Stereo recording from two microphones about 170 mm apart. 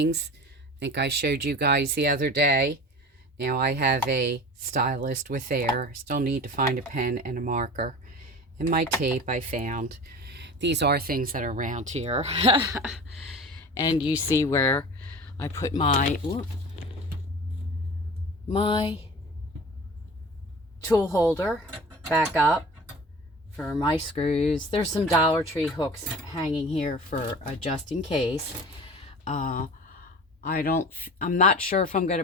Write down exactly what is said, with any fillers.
I think I showed you guys the other day. Now I have a stylus with there. Still need to find a pen and a marker. And my tape I found. These are things that are around here. And you see where I put my whoop, my tool holder back up for my screws. There's some Dollar Tree hooks hanging here for uh, just in case. Uh, I don't, I'm not sure if I'm going to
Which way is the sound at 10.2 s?
85° right.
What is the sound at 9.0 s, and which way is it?
Speech, 50° right (ahead or behind).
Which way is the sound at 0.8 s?
90° right.